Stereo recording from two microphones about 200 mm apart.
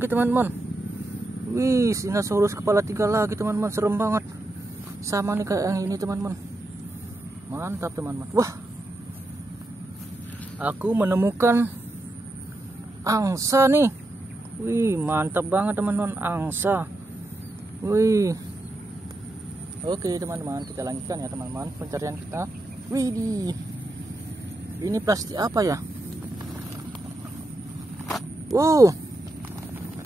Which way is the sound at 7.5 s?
15° right (ahead or behind).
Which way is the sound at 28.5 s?
15° right (ahead or behind).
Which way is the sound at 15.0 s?
10° right (ahead or behind).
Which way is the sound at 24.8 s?
15° right (ahead or behind).